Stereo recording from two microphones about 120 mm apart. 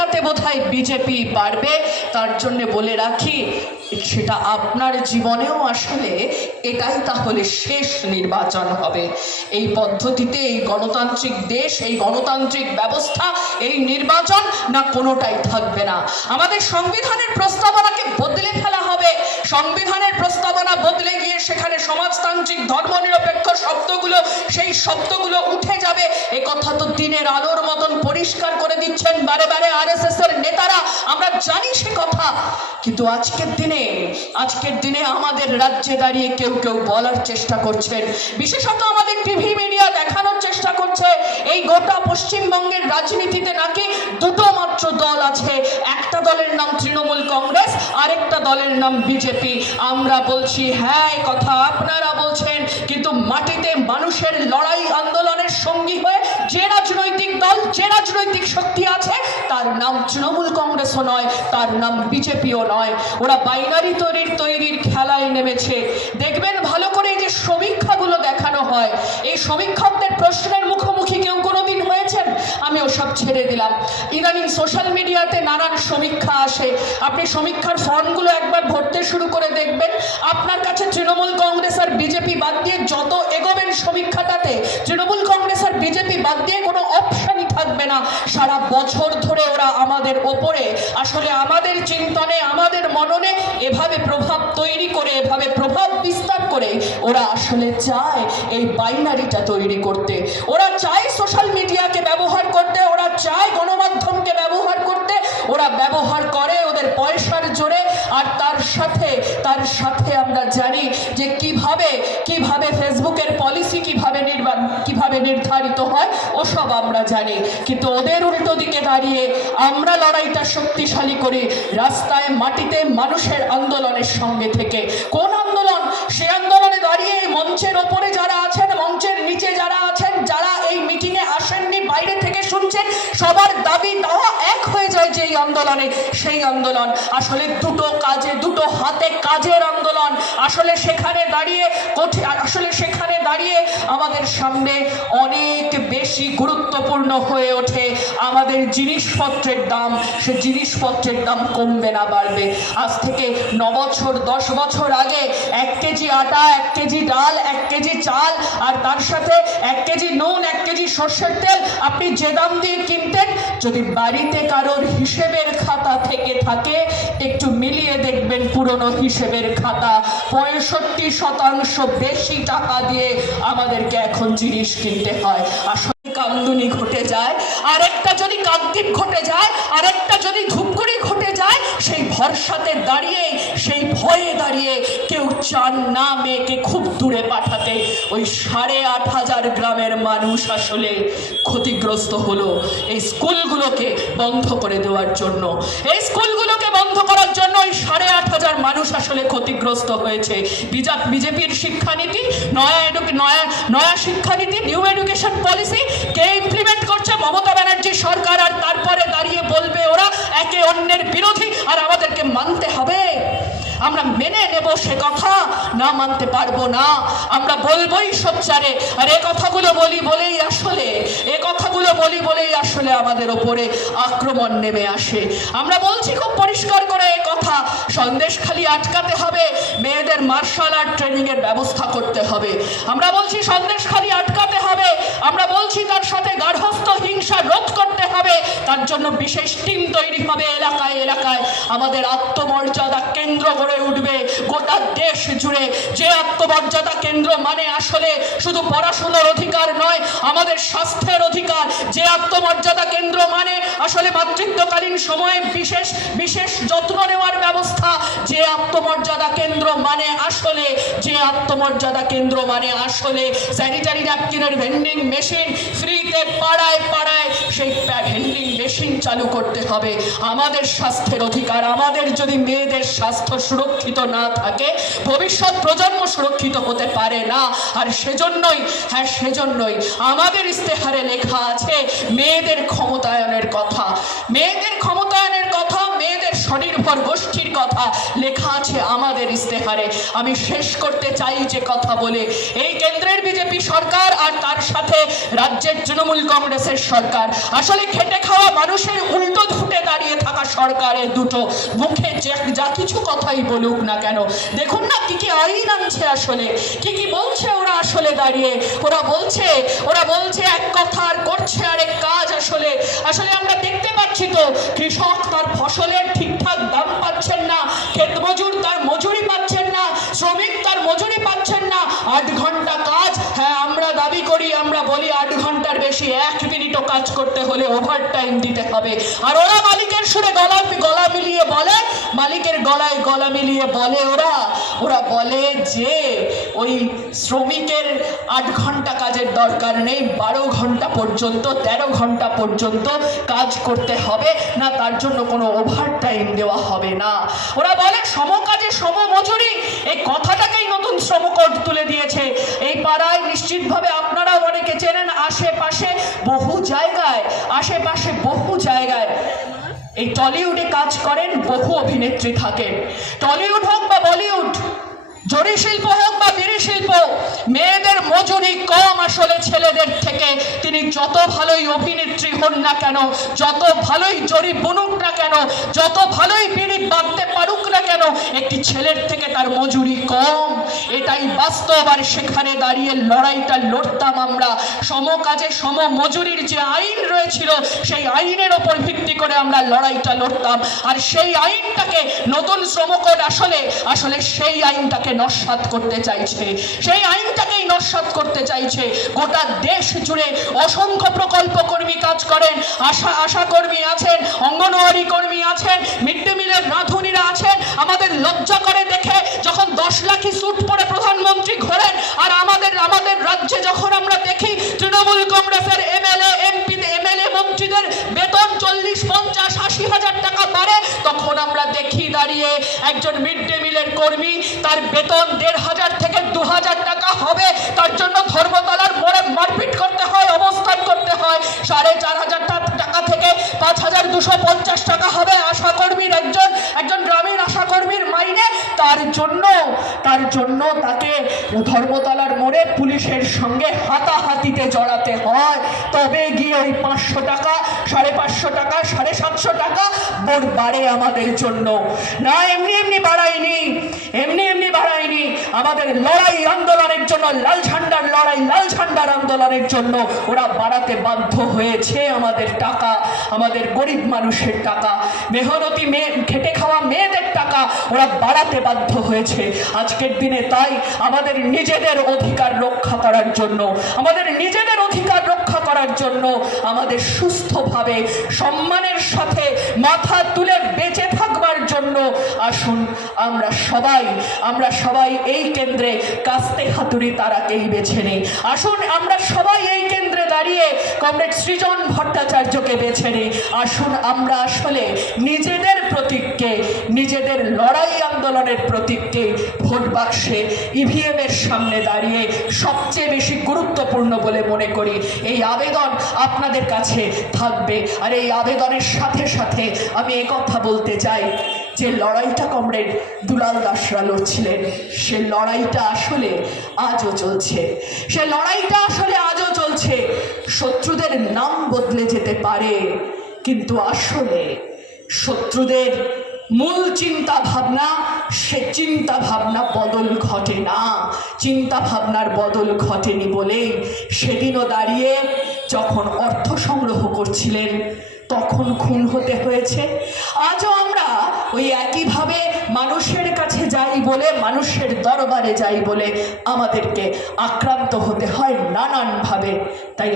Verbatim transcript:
বোধহয় বিজেপি পারবে। তার জন্য বলে রাখি, সেটা আপনার জীবনেও আসলে এটাই তাহলে শেষ নির্বাচন হবে। এই পদ্ধতিতে এই গণতান্ত্রিক দেশ, এই গণতান্ত্রিক ব্যবস্থা, এই নির্বাচন না কোনোটাই থাকবে না। আমাদের সংবিধানের প্রস্তাবনাকে বদলে ফেলা হবে। সংবিধানের প্রস্তাবনা বদলে গিয়ে সেখানে সমাজতান্ত্রিক ধর্মনিরপেক্ষ শব্দগুলো, সেই শব্দগুলো উঠে যাবে। এ কথা তো দিনের আলোর মতন পরিষ্কার করে দিচ্ছেন বারে বারে আরএসএস এর নেতারা। আমরা জানি সে কথা, কিন্তু আজকের দিনে আজকের দিনে আমাদের রাজ্যে দাঁড়িয়ে কেউ কেউ বলার চেষ্টা করছেন, বিশেষত আমাদের টিভি মিডিয়া দেখানোর চেষ্টা করছে এই গোটা পশ্চিমবঙ্গের রাজনীতিতে নাকি দুটো মাত্র দল আছে। একটা দলের নাম তৃণমূল কংগ্রেস, আরেকটা দলের নাম বিজেপি। আমরা বলছি হ্যাঁ, এই কথা আপনারা বলছেন, কিন্তু মাটিতে মানুষের লড়াই আন্দোলনের সঙ্গী হয়ে যে রাজনৈতিক দল, যে রাজনৈতিক শক্তি আছে তার নাম তৃণমূল কংগ্রেসও নয়, তার নাম বিজেপিও নয়। ওরা বাইনারি তৈরির তৈরির খেলায় নেমেছে। দেখবেন ভালো করে এই যে সমীক্ষাগুলো দেখানো হয়, এই সমীক্ষকদের প্রশ্নের মুখোমুখি কেউ কোনোদিন হয়েছেন? আমি ওসব ছেড়ে দিলাম। ইদানিং সোশ্যাল মিডিয়াতে নানান সমীক্ষা আসে, আপনি সমীক্ষার ফর্মগুলো একবার ভরতে শুরু করে দেখবেন, আপনার কাছে তৃণমূল কংগ্রেস আর বিজেপি বাদ দিয়ে যত এগোবেন সমীক্ষাটাতে তৃণমূল কংগ্রেস আর বিজেপি বাদ দিয়ে কোনো অপশনই থাকবে না। সারা বছর ধরে ওরা আমাদের ওপরে, আসলে আমাদের চিন্তনে, আমাদের মননে এভাবে প্রভাব তৈরি করে, এভাবে প্রভাব বিস্তার করে ওরা আসলে চায় এই বাইনারিটা তৈরি করতে। ওরা চায় সোশ্যাল মিডিয়াকে ব্যবহার করতে, ওরা চায় গণমাধ্যমকে ব্যবহার করতে, ওরা ব্যবহার করে ওদের পয়সার জোরে। আর তার সাথে তার সাথে আমরা জানি যে কিভাবে কিভাবে ফেসবুকের পলিসি কিভাবে কিভাবে নির্ধারিত হয় ওসব আমরা জানি। কিন্তু ওদের উল্টো দিকে দাঁড়িয়ে আমরা লড়াইটা শক্তিশালী করি রাস্তায়, মাটিতে, মানুষের আন্দোলনের সঙ্গে থেকে। কোন আন্দোলন? সে আন্দোলনে দাঁড়িয়ে মঞ্চের ওপরে যারা আছেন, মঞ্চের নিচে যারা আছেন, যারা এই মিটিংয়ে আসেননি, বাইরে থেকে শুনছেন, সবার দাবি দাওয়া এক হয়ে যায় যে এই আন্দোলনে, সেই আন্দোলন আসলে দুটো কাজে, দুটো হাতে কাজের আন্দোলন। আসলে সেখানে দাঁড়িয়ে আসলে সেখানে দাঁড়িয়ে আমাদের সামনে অনেক বেশি গুরুত্বপূর্ণ হয়ে ওঠে আমাদের জিনিসপত্রের দাম। সে জিনিসপত্রের দাম কমবে না, বাড়বে। আজ থেকে ন বছর দশ বছর আগে এক কেজি আটা, এক কেজি ডাল, এক কেজি চাল, আর তার সাথে এক কেজি নুন, এক কেজি সর্ষের তেল আপনি যে দাম দিয়ে কিনতেন, যদি বাড়িতে কারোর হিসেবের খাতা থেকে থাকে একটু মিলিয়ে দেখবেন পুরনো হিসেবের খাতা, পঁয়ষট্টি শতাংশ বেশি টাকা দিয়ে আমাদেরকে এখন জিনিস কিনতে হয়। আসলে কামদুনি ঘটে যায়, আরেকটা যদি কাকদ্বীপ ঘটে যায়, আরেকটা যদি ধূপগুড়ি ঘটে যায়, সেই ভরসাতে দাঁড়িয়ে, সেই ভয়ে দাঁড়িয়ে কেউ চান না মেয়েকে খুব দূরে পাঠাতে। ওই সাড়ে আট হাজার গ্রামের মানুষ আসলে ক্ষতিগ্রস্ত হলো এই স্কুলগুলোকে বন্ধ করে দেওয়ার জন্য। এই স্কুলগুলোকে বন্ধ করার জন্য ওই সাড়ে আট হাজার মানুষ আসলে ক্ষতিগ্রস্ত হয়েছে। বিজেপির শিক্ষানীতি, নয়া নয়া নয়া শিক্ষানীতি, নিউ এডুকেশন পলিসি কে ইমপ্লিমেন্ট করছে? মমতা ব্যানার্জি সরকার। আর তারপরে দাঁড়িয়ে বলবে ওরা একে অন্যের বিরোধী, আর আমাদেরকে মানতে হবে। আমরা মেনে নেব সে কথা? না, মানতে পারবো না। আমরা বলবোই সোচ্চারে। আর এ কথাগুলো বলি বলেই আসলে এ কথাগুলো বলি বলেই আসলে আমাদের ওপরে আক্রমণ নেমে আসে। আমরা বলছি খুব পরিষ্কার করে এ কথা, সন্দেশখালি আটকাতে হবে, মেয়েদের মার্শাল আর্ট ট্রেনিং এর ব্যবস্থা করতে হবে। আমরা বলছি সন্দেশখালি আটকাতে হবে। আমরা বলছি তার সাথে গার্হস্থ্য হিংসা রোধ করতে হবে। তার জন্য বিশেষ টিম তৈরি হবে এলাকায় এলাকায়। আমাদের আত্মমর্যাদা কেন্দ্র গড়ে উঠবে গোটা দেশ জুড়ে। যে আত্মমর্যাদা কেন্দ্র মানে আসলে শুধু পড়াশোনার অধিকার নয়, আমাদের স্বাস্থ্যের অধিকার। যে আত্মমর্যাদা কেন্দ্র মানে আসলে মাতৃত্বকালীন সময়ে বিশেষ বিশেষ যত্ন নেওয়ার ব্যবস্থা। যে আত্মমর্যাদা কেন্দ্র মানে আসলে যে আত্মমর্যাদা কেন্দ্র মানে আসলে স্যানিটারি ন্যাপকিনের ভেন্ডিং মেশিন ফ্রিতে পাড়ায় পাড়ায় সেই ভেন্ডিং মেশিন চালু করতে হবে। আমাদের স্বাস্থ্যের অধিকার। আমাদের যদি মেয়েদের স্বাস্থ্য সুরক্ষিত না থাকে, ভবিষ্যৎ প্রজন্ম সুরক্ষিত হতে পারে না। আর সেজন্যই হ্যাঁ, সেজন্যই আমাদের ইস্তেহারে লেখা আছে মেয়েদের ক্ষমতায়নের কথা, মেয়েদের ক্ষমতায়নের কথা, মেয়েদের স্বনির্ভর গোষ্ঠীর কথা লেখা আছে আমাদের ইস্তেহারে। আমি শেষ করতে চাই যে কথা বলে, এই কেন্দ্রের বিজেপি সরকার আর তার সাথে রাজ্যের তৃণমূল কংগ্রেসের সরকার আসলে খেটে খাওয়া মানুষের উল্টো ধুটে দাঁড়িয়ে থাকা সরকারের দুটো মুখে যা কিছু কথাই বলুক না কেন, দেখুন না কি কি আইন আনছে, আসলে কি কি বলছে ওরা। আসলে দাঁড়িয়ে ওরা বলছে ওরা বলছে এক কথা আর করছে আরেক কাজ। আসলে আসলে আমরা দেখতে পাচ্ছি তো, কৃষক তার ফসলের ঠিকঠাক দাম পাচ্ছেন না, ক্ষেত মজুর তার মজুরি পাচ্ছেন না, শ্রমিক তার মজুরি পাচ্ছেন না। আট ঘন্টা কাজ, হ্যাঁ আমরা দাবি করি, আমরা বলি আট ঘন্টার বেশি এক মিনিটও কাজ করতে হলে ওভার টাইম দিতে হবে। আর ওরা মালিকের সুরে গলা গলা মিলিয়ে বলে, মালিকের গলায় গলা মিলিয়ে বলে ওরা ওরা বলে যে ওই শ্রমিকের আট ঘন্টা কাজের দরকার নেই, বারো ঘন্টা পর্যন্ত তেরো ঘন্টা পর্যন্ত কাজ করতে হবে না, তার জন্য কোনো ওভার টাইম দেওয়া হবে না। ওরা বলে সম কাজে সম মজুরি, এই কথাটাকেই নতুন শ্রম কোড তুলে দিয়েছে। এই পাড়ায় নিশ্চিতভাবে আপনারাও অনেকে চেনেন, আশেপাশে বহু জায়গায় আশেপাশে বহু জায়গায় এই টলিউডে কাজ করেন বহু অভিনেত্রী থাকেন, টলিউড হোক বা বলিউড, জরি শিল্প হোক বা বিড়ি শিল্প, মেয়েদের মজুরি কম আসলে ছেলেদের থেকে। তিনি যত ভালোই অভিনেত্রী হন না কেন, যত ভালোই জরি বুনুক না কেন, যত ভালোই বিড়ি বাঁধতে পারুক না কেন, একটি ছেলের থেকে তার মজুরি কম। এটাই বাস্তব। আর সেখানে দাঁড়িয়ে লড়াইটা লড়তাম আমরা। সম কাজে সম মজুরির যে আইন রয়েছিল, সেই আইনের ওপর ভিত্তি করে আমরা লড়াইটা লড়তাম। আর সেই আইনটাকে নতুন শ্রম কোড আসলে আসলে সেই আইনটাকে নস্যাৎ করতে চাইছে, সেই আইনটাকেই নস্যাৎ করতে চাইছে। গোটা দেশ জুড়ে অসংখ্য প্রকল্প কর্মী কাজ করেন, আশা আশা কর্মী আছেন, অঙ্গনওয়াড়ি কর্মী আছেন, মিড ডে মিলের রাঁধুনিরা আছেন। আমাদের লজ্জা করে দেখে যখন দশ লাখি স্যুট পরে প্রধানমন্ত্রী ঘোরেন, আর আমাদের আমাদের রাজ্যে যখন আমরা দেখি তৃণমূল কংগ্রেসের এমএলএ এমপি এমএলএ মন্ত্রীদের বেতন চল্লিশ পঞ্চাশ আশি হাজার টাকা বাড়ে, তখন আমরা দেখি দাঁড়িয়ে একজন মিড ডে মিলের কর্মী তার বেতন দেড় হাজার থেকে দু হাজার টাকা হবে, তার জন্য ধর্মতলার মোড়ে মারপিট করতে হয়, অবস্থান করতে হয়। সাড়ে চার হাজার টাকা থেকে পাঁচ হাজার দুশো পঞ্চাশ টাকা হবে আশা কর্মীর, একজন একজন গ্রামীণ আশা কর্মীর মাইনে। তার জন্য তার জন্য তাকে ধর্মতলার মোড়ে পুলিশের সঙ্গে হাতাহাতিতে জড়াতে হয়, তবে গিয়ে ওই পাঁচশো টাকা সাড়ে পাঁচশো টাকা সাড়ে সাতশো টাকা বোর্ড বাড়ে আমাদের জন্য। না, এমনি এমনি বাড়ায়নি, এমনি এমনি বাড়ায়নি। আমাদের লড়াই আন্দোলনের জন্য, লাল ঝান্ডার লড়াই, লাল ঝান্ডার আন্দোলনের জন্য ওরা বাড়াতে বাধ্য হয়েছে আমাদের টাকা, আমাদের গরিব মানুষের টাকা, মেহনতি মেয়ে খেটে খাওয়া মেয়েদের টাকা ওরা বাড়াতে বাধ্য হয়েছে আজকের দিনে। তাই আমাদের নিজেদের অধিকার রক্ষা করার জন্য, আমাদের নিজেদের অধিকার রক্ষা করার জন্য আমাদের সুস্থভাবে সম্মানের সাথে মাথা তুলে বেঁচে থাকবার জন্য আসুন আমরা সবাই আমরা সবাই এই কেন্দ্রে কাস্তে হাতুড়ি তারাকেই বেছে নেই। আসুন আমরা সবাই এই কেন্দ্রে দাঁড়িয়ে কমরেড সৃজন ভট্টাচার্যকে বেছে নেই। আসুন আমরা আসলে নিজেদের প্রতীককে, নিজেদের লড়াই আন্দোলনের প্রতীককে ভোট বাক্সে ইভিএম এর সামনে দাঁড়িয়ে সবচেয়ে বেশি গুরুত্বপূর্ণ বলে মনে করি। এই আবেদন আপনাদের কাছে থাকবে। আর এই আবেদনের সাথে সাথে আমি একথা বলতে চাই যে লড়াইটা কমরেড দুলাল দাসরা লড়ছিলেন, সে লড়াইটা আসলে আজও চলছে, সে লড়াইটা আসলে আজও চলছে। শত্রুদের নাম বদলে যেতে পারে, কিন্তু আসলে শত্রুদের মূল চিন্তা ভাবনা, সে চিন্তা ভাবনা বদল ঘটে না। চিন্তা ভাবনার বদল ঘটেনি বলেই সেদিনও দাঁড়িয়ে যখন অর্থ সংগ্রহ করছিলেন তখন খুন হতে হয়েছে। আজও আমরা ওই একইভাবে মানুষের কাছে যাই বলে, মানুষের দরবারে যাই বলে আমাদেরকে আক্রান্ত হতে হয় নানানভাবে। তাই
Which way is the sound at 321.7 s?
55° right (ahead or behind).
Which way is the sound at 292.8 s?
50° right (ahead or behind).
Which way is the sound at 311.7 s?
55° right (ahead or behind).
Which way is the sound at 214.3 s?
45° right (ahead or behind).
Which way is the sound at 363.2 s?
60° right (ahead or behind).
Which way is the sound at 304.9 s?
45° right (ahead or behind).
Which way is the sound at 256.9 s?
45° right (ahead or behind).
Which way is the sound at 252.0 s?
45° right (ahead or behind).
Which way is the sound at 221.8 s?
50° right (ahead or behind).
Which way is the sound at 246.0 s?
45° right (ahead or behind).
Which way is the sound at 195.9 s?
50° right (ahead or behind).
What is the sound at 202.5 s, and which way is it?
A man's voice, 50° right (ahead or behind).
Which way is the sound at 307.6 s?
50° right (ahead or behind).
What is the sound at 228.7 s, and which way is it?
A man's voice, 50° right (ahead or behind).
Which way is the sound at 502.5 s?
35° right (ahead or behind).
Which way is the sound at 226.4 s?
45° right (ahead or behind).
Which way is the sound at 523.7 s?
40° right (ahead or behind).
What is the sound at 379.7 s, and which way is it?
A man's voice, 45° right (ahead or behind).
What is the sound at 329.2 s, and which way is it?
A man's voice, 50° right (ahead or behind).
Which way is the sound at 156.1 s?
45° right (ahead or behind).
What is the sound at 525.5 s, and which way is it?
Speech, 40° right (ahead or behind).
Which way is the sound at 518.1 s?
40° right (ahead or behind).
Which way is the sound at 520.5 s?
35° right (ahead or behind).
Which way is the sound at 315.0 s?
60° right (ahead or behind).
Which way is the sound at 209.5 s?
50° right (ahead or behind).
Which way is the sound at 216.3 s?
45° right (ahead or behind).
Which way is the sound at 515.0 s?
40° right (ahead or behind).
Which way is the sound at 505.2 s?
40° right (ahead or behind).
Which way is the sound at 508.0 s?
40° right (ahead or behind).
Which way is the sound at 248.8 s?
45° right (ahead or behind).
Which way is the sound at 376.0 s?
45° right (ahead or behind).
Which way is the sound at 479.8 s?
40° right (ahead or behind).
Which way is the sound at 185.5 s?
50° right (ahead or behind).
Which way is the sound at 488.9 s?
45° right (ahead or behind).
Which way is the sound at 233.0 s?
45° right (ahead or behind).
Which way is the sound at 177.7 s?
45° right (ahead or behind).